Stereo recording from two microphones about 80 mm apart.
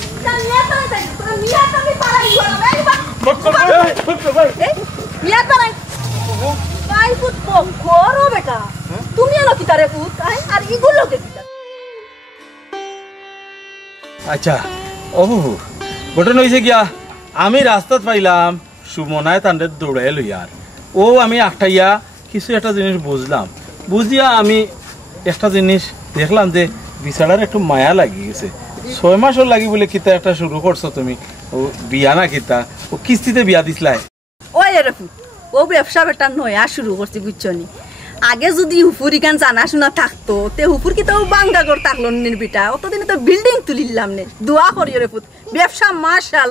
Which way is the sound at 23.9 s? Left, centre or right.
Centre.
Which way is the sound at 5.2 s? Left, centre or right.
Centre.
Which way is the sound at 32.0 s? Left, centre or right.
Centre.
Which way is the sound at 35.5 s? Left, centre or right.
Centre.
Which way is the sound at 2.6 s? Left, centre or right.
Centre.